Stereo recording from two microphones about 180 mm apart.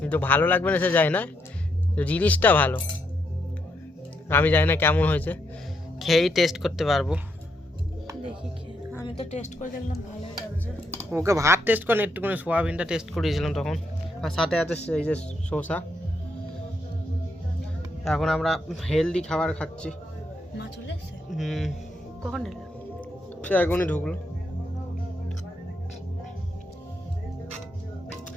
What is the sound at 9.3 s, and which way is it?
Speech, 40° left (ahead or behind).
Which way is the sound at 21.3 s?
Centre (ahead or behind).